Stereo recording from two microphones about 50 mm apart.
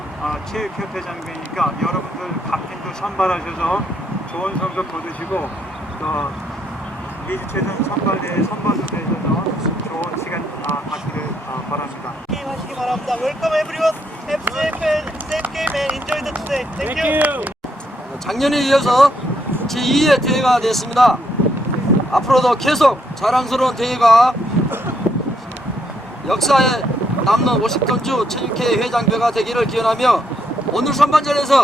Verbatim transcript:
아, 체육협회 장비니까 여러분들 감독도 선발하셔서 좋은 성적 거두시고 또 미주체전 선발대회 선발대회에서 좋은 시간 아, 받기를 아, 바랍니다. 게임 하시기 바랍니다. Welcome everyone. Have safe and safe game and enjoy the day. Thank you. 작년에 이어서 제이 회 대회가 됐습니다. 앞으로도 계속 자랑스러운 대회가 역사에 남는 오십 톤주 체육회 회장배가 되기를 기원하며 오늘 선반전에서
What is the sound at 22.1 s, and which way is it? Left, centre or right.
Speech, centre.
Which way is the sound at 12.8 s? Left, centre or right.
Centre.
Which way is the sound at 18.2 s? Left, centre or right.
Centre.